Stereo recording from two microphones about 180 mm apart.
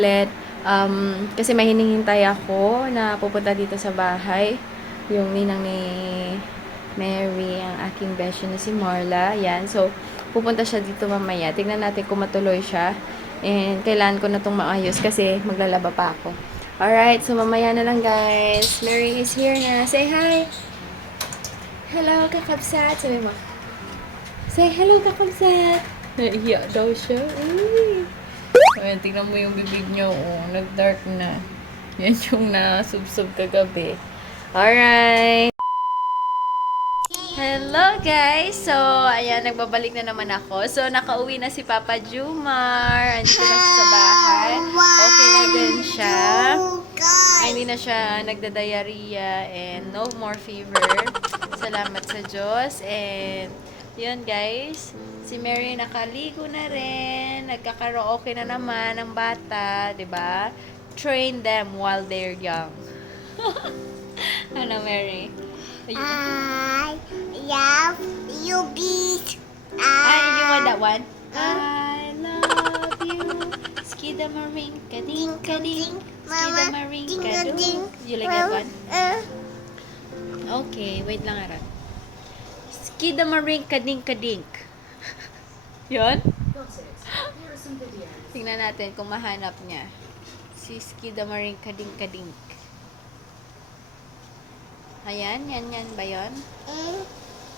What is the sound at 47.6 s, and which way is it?
A woman's voice, 5° left (ahead or behind).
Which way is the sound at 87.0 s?
10° left (ahead or behind).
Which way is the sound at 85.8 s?
10° left (ahead or behind).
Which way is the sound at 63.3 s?
30° left (ahead or behind).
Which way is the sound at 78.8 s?
10° right (ahead or behind).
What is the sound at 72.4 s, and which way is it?
Music, centre (ahead or behind).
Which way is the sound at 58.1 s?
10° left (ahead or behind).